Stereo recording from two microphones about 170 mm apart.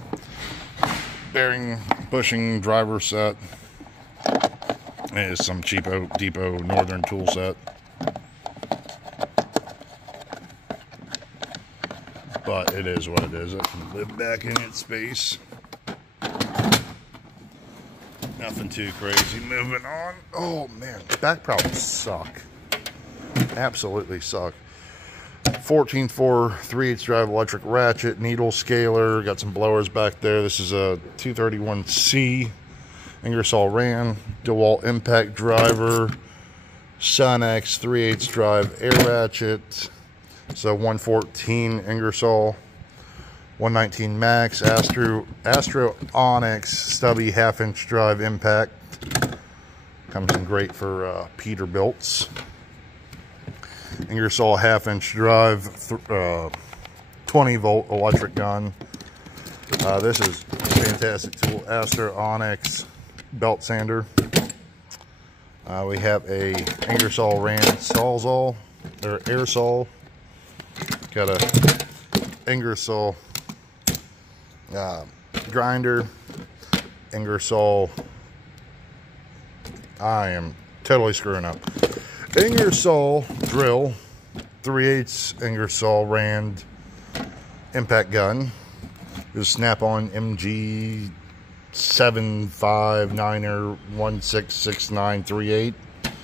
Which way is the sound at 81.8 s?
30° right (ahead or behind).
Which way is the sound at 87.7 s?
20° right (ahead or behind).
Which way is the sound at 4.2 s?
20° right (ahead or behind).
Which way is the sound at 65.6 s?
35° right (ahead or behind).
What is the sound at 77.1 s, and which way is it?
Speech, 25° right (ahead or behind).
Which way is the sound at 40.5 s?
10° right (ahead or behind).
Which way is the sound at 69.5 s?
40° right (ahead or behind).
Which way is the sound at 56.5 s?
30° right (ahead or behind).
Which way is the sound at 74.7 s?
25° right (ahead or behind).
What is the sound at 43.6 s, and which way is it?
Speech, 15° right (ahead or behind).